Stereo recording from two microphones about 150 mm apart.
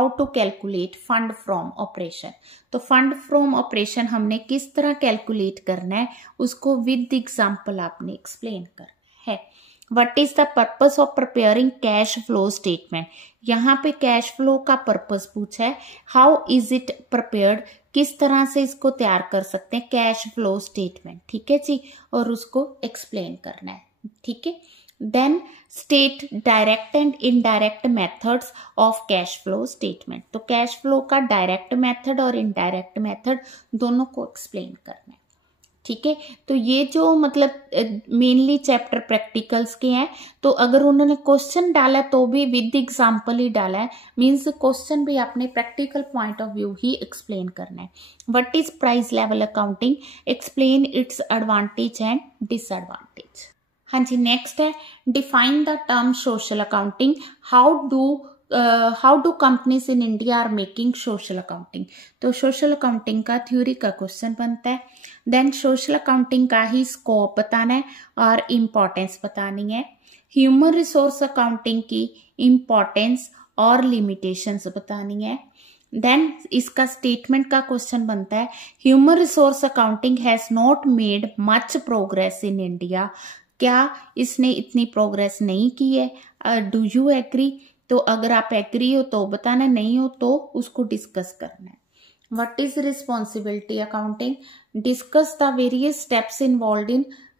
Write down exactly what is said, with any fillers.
How to calculate fund from operation. तो fund from operation हमने किस तरह कैलकुलेट करना है उसको विद एग्जांपल आपने एक्सप्लेन करना है। What is the purpose of preparing cash flow statement. यहाँ पे कैश फ्लो का पर्पस पूछा है। हाउ इज इट प्रिपेयर्ड, किस तरह से इसको तैयार कर सकते हैं कैश फ्लो स्टेटमेंट, ठीक है जी, और उसको एक्सप्लेन करना है, ठीक है। Then state direct and indirect methods of cash flow statement. तो कैश फ्लो का डायरेक्ट मेथड और इनडायरेक्ट मेथड दोनों को एक्सप्लेन करना है, ठीक है। तो ये जो मतलब मेनली चैप्टर प्रैक्टिकल्स के हैं, तो अगर उन्होंने क्वेश्चन डाला तो भी विद एग्जांपल ही डाला है, मींस क्वेश्चन भी आपने practical point of view he explain करना है। What is price level accounting, explain it's advantage and disadvantage. हाँ जी, नेक्स्ट है define the term social accounting. How do how do companies in India are making social accounting. तो social accounting का theory का question बनता है। Then social accounting का ही scope बताना है और इम्पोर्टेंस बतानी है। ह्यूमन रिसोर्स अकाउंटिंग की इम्पोर्टेंस और लिमिटेशंस बतानी है। देन इसका स्टेटमेंट का क्वेश्चन बनता है human resource accounting has not made much progress in India. क्या इसने इतनी प्रोग्रेस नहीं की है, डू यू एग्री। तो अगर आप एग्री हो तो बताना, नहीं हो तो उसको डिस्कस करना है। What is responsibility accounting, discuss the various steps involved in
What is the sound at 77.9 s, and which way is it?
A woman's voice, 55° right (ahead or behind).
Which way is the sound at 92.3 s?
30° right (ahead or behind).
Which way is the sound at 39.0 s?
45° right (ahead or behind).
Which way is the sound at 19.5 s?
50° right (ahead or behind).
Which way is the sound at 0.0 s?
45° right (ahead or behind).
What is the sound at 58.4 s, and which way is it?
A woman's voice, 40° right (ahead or behind).